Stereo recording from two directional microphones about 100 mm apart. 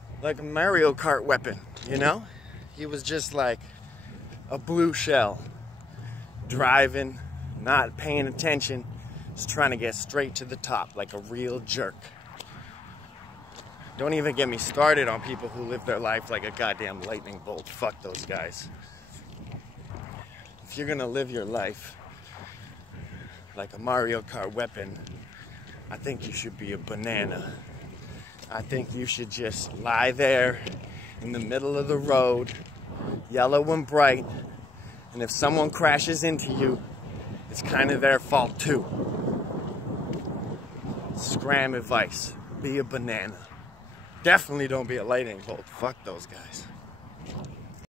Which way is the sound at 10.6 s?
20° left (ahead or behind).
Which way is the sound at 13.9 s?
15° left (ahead or behind).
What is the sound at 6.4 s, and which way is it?
Speech, 20° left (ahead or behind).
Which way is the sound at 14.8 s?
5° left (ahead or behind).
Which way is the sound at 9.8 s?
10° left (ahead or behind).